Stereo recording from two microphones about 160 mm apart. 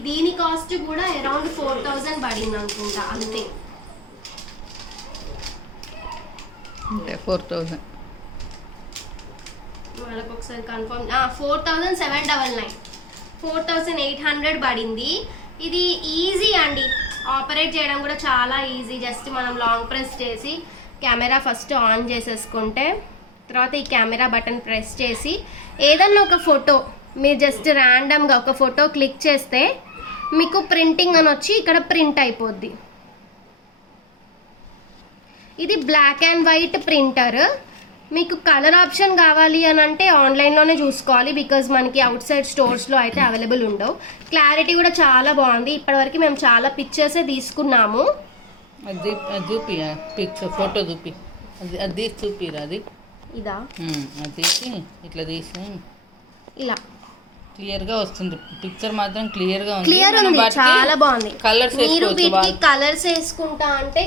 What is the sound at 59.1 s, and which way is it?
A woman's voice, centre (ahead or behind).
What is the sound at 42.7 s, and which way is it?
A woman's voice, 50° left (ahead or behind).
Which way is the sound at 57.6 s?
5° right (ahead or behind).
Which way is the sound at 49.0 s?
10° right (ahead or behind).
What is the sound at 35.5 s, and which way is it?
A woman's voice, 60° left (ahead or behind).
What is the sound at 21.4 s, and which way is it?
A woman's voice, 40° left (ahead or behind).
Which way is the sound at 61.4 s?
Centre (ahead or behind).